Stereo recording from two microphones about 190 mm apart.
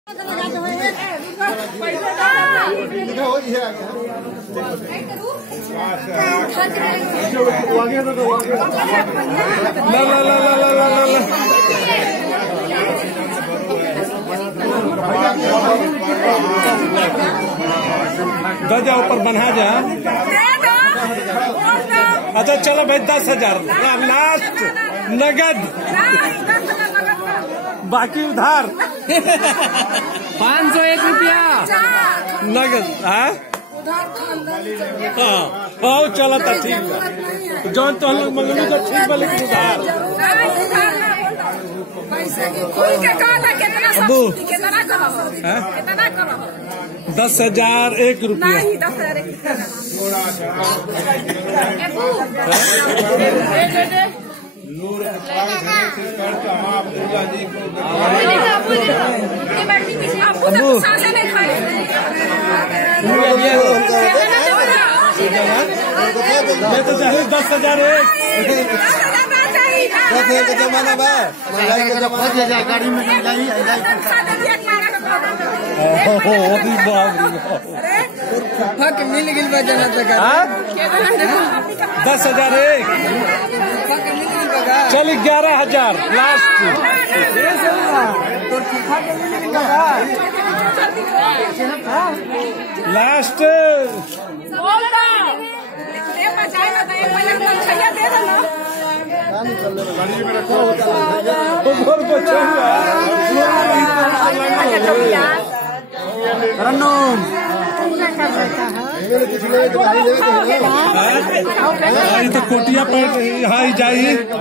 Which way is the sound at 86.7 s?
50° right (ahead or behind).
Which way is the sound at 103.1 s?
20° right (ahead or behind).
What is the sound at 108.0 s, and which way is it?
Chatter, 10° right (ahead or behind).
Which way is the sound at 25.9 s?
55° right (ahead or behind).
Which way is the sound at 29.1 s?
45° left (ahead or behind).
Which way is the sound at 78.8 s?
60° left (ahead or behind).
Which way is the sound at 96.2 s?
50° left (ahead or behind).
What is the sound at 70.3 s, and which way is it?
A man's voice, 15° left (ahead or behind).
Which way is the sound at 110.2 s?
30° right (ahead or behind).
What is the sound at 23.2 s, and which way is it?
Speech, 65° left (ahead or behind).